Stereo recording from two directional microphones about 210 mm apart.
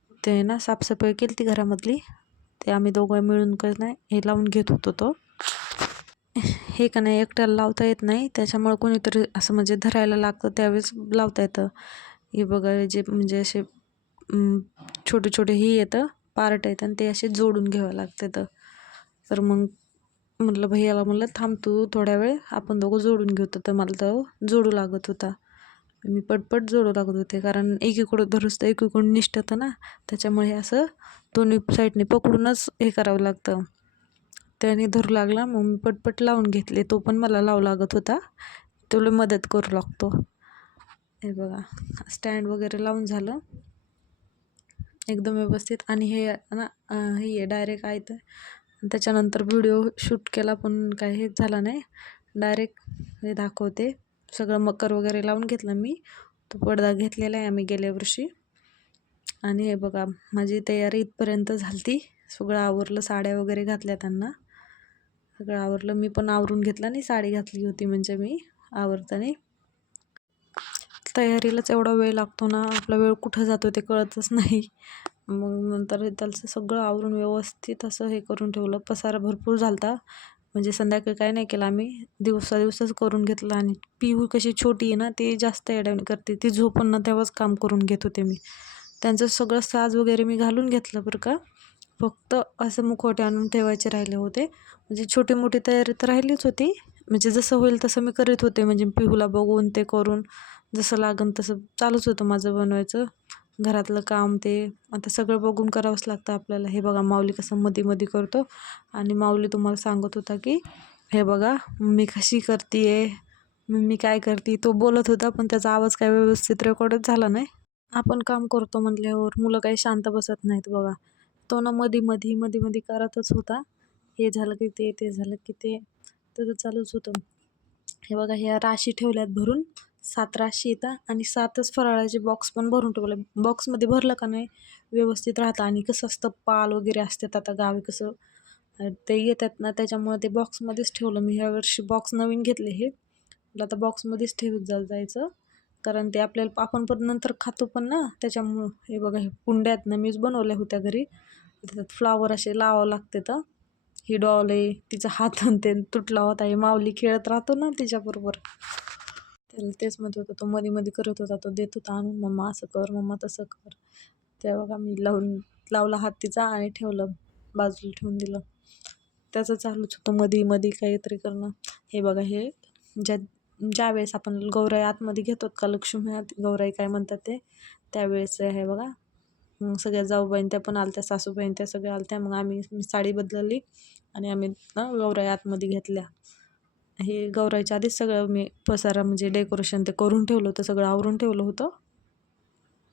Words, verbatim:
ते ना साफसफाई केली ती घरामधली, ते आम्ही दोघं मिळून का नाही हे लावून घेत होतो. तो हे का नाही एकट्याला लावता येत नाही, त्याच्यामुळे कोणीतरी असं म्हणजे धरायला लागतं, त्यावेळेस लावता येतं. हे बघा जे म्हणजे असे छोटे छोटे ही येतं पार्ट आहेत आणि ते असे जोडून घ्यावं लागतं. तर मग म्हटलं भैयाला म्हणलं थांब तू थोड्या वेळ, आपण दोघं जोडून घेऊ. तर मला तो जोडू लागत होता, मी पटपट जोडू लागत होते, कारण एकीकडं धरूस तर एकीकडून निष्ठतं ना, त्याच्यामुळे असं दोन्ही साईडने पकडूनच हे करावं लागतं. त्याने धरू लागला, मग मी पटपट लावून घेतले. तो पण मला लावू लागत होता, तुला मदत करू लागतो. हे बघा स्टँड वगैरे लावून झालं एकदम व्यवस्थित. आणि हे ना हे डायरेक्ट आहे तर त्याच्यानंतर व्हिडिओ शूट केला पण काय हे झाला नाही, डायरेक्ट हे दाखवते. सगळं मकर वगैरे लावून घेतलं मी, तो पडदा घेतलेला आहे आम्ही गेल्या वर्षी. आणि हे बघा माझी तयारी इथपर्यंत झाली, सगळं आवरलं, साड्या वगैरे घातल्या त्यांना, सगळं आवरलं. मी पण आवरून घेतलं आणि साडी घातली होती म्हणजे मी आवरताना. तयारीलाच एवढा वेळ लागतो ना, आपला वेळ कुठं जातो ते कळतच नाही. मग नंतर त्याचं सगळं आवरून व्यवस्थित असं हे करून ठेवलं. पसारा भरपूर झालता, म्हणजे संध्याकाळी काय नाही केलं आम्ही, दिवसा दिवसच करून घेतलं. आणि पिहू कशी छोटी आहे ना, ती जास्त येड्यावानी करते, ती झोपून ना तेव्हाच काम करून घेत होते मी. त्यांचं सगळं साज वगैरे मी घालून घेतलं बरं का, फक्त असं मुखवटे आणून ठेवायचे राहिले होते. म्हणजे छोटी मोठी तयारी तर राहिलीच होती, म्हणजे जसं होईल तसं मी करीत होते, म्हणजे पिहूला बघून ते करून जसं लागन तसं चालूच होतं माझं बनवायचं. घरातलं काम ते आता सगळं बघून करावंच लागतं आपल्याला. हे बघा माऊली कसं मध्ये मध्ये करतो, आणि माऊली तुम्हाला सांगत होता की हे बघा मी कशी करते आहे, मी काय करते, तो बोलत होता पण त्याचा आवाज काय व्यवस्थित रेकॉर्डच झाला नाही. आपण काम करतो म्हटल्यावर मुलं काही शांत बसत नाहीत बघा. तो ना मध्ये मध्ये मध्ये मध्ये करतच होता, हे झालं की ते ते झालं की ते त्याचं चालूच होतं. हे बघा ह्या राशी ठेवल्यात भरून, सात राशी येतात आणि सातच फराळाचे बॉक्स पण भरून ठेवले. बॉक्समध्ये भरलं का नाही व्यवस्थित राहतं. आणि कसं असतं पाल वगैरे असतात आता गावी कसं ते येतात ना, त्याच्यामुळे ते बॉक्समध्येच ठेवलं मी. ह्या वर्षी बॉक्स नवीन घेतले, हे मला आता बॉक्समध्येच ठेवत जा जायचं, कारण ते आपल्याला आपण पण नंतर खातो पण ना, त्याच्यामुळं. हे बघा हे कुंड्यात ना मीच बनवल्या होत्या घरी, त्याच्यात फ्लावर असे लावावं लागते. तर ही डॉल आहे, तिचा हात ते तुटला होता, हे माऊली खेळत राहतो ना तिच्याबरोबर, त्याला तेच म्हणत होतं, तो मध्ये मध्ये करत होता, तो देत होता आणून, मम्मा असं कर मम्मा तसं कर. त्या बघा मी लावून लावला हात तिचा आणि ठेवलं बाजूला ठेवून दिलं. त्याचं चालूच होतं मध्ये मध्ये काहीतरी करणं. हे बघा हे ज्या ज्या वेळेस आपण गौराई आतमध्ये घेतो का, लक्ष्मी गौराई काय म्हणतात ते, त्यावेळेस हे बघा मग सगळ्या जाऊबाईन त्या पण आलत्या, सासूबाईन त्या सगळ्या आलत्या. मग आम्ही मी साडी बदलली आणि आम्ही ना गौराई आतमध्ये घेतल्या. हे गौराईच्या आधीच सगळं मी पसारा म्हणजे डेकोरेशन ते करून ठेवलं होतं, सगळं आवरून ठेवलं होतं.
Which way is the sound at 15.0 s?
50° left (ahead or behind).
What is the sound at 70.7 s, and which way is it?
Speech, 40° left (ahead or behind).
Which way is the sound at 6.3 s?
55° left (ahead or behind).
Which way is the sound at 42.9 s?
40° left (ahead or behind).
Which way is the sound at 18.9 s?
45° left (ahead or behind).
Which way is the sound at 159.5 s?
35° left (ahead or behind).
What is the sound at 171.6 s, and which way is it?
Speech, 30° left (ahead or behind).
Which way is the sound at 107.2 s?
40° left (ahead or behind).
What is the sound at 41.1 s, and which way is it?
Speech, 45° left (ahead or behind).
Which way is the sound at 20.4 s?
45° left (ahead or behind).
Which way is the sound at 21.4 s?
40° left (ahead or behind).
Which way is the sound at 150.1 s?
35° left (ahead or behind).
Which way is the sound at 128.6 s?
40° left (ahead or behind).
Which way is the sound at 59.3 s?
45° left (ahead or behind).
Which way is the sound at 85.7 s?
45° left (ahead or behind).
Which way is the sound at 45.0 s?
45° left (ahead or behind).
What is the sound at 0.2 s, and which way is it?
A woman's voice, 45° left (ahead or behind).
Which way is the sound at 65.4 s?
45° left (ahead or behind).